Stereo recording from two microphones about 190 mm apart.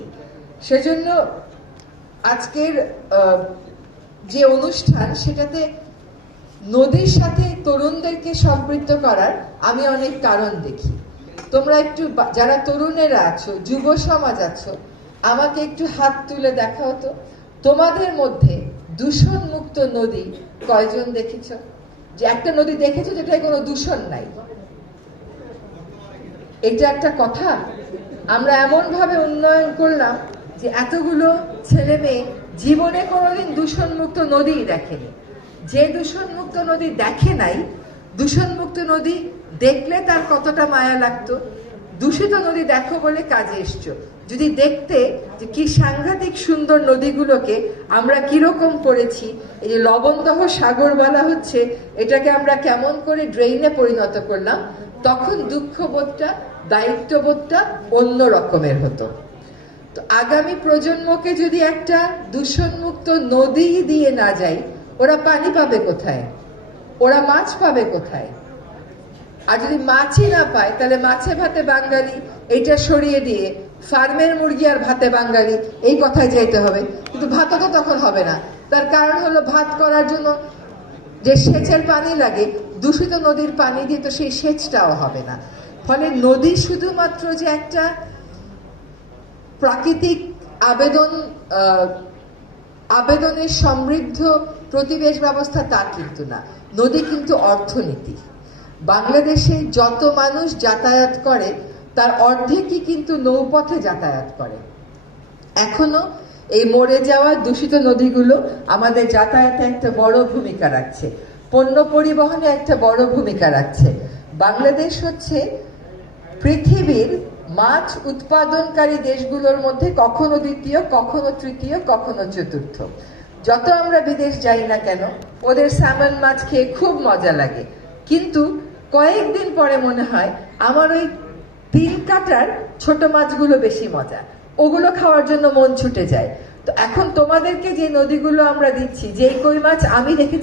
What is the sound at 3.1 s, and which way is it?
Speech, 55° left (ahead or behind).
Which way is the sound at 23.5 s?
50° left (ahead or behind).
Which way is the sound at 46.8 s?
45° left (ahead or behind).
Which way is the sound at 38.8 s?
45° left (ahead or behind).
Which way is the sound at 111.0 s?
55° left (ahead or behind).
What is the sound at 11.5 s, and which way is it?
A woman's voice, 50° left (ahead or behind).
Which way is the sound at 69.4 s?
50° left (ahead or behind).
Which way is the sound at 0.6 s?
55° left (ahead or behind).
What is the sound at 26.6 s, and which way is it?
A woman's voice, 50° left (ahead or behind).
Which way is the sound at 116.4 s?
45° left (ahead or behind).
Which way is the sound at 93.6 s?
45° left (ahead or behind).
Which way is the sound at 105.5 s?
40° left (ahead or behind).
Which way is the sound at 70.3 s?
50° left (ahead or behind).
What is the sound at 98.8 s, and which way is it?
Speech, 45° left (ahead or behind).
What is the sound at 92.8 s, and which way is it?
A man's voice, 45° left (ahead or behind).